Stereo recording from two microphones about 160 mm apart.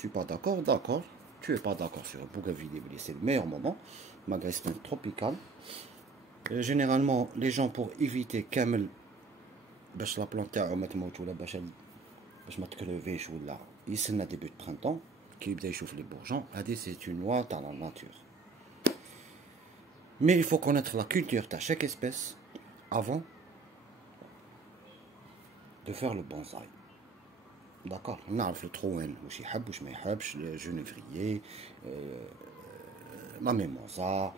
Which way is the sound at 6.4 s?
50° right (ahead or behind).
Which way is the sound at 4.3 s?
50° right (ahead or behind).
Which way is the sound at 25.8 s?
40° right (ahead or behind).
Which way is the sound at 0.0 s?
60° right (ahead or behind).